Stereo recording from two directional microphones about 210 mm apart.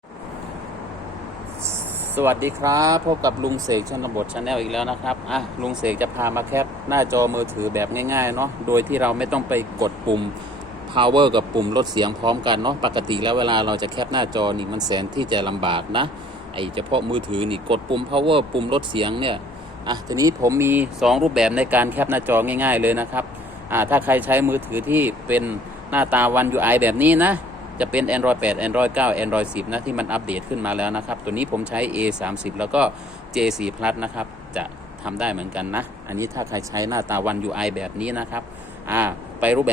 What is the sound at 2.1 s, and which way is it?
Speech, 10° right (ahead or behind).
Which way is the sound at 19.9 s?
15° right (ahead or behind).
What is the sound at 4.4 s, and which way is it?
Speech, centre (ahead or behind).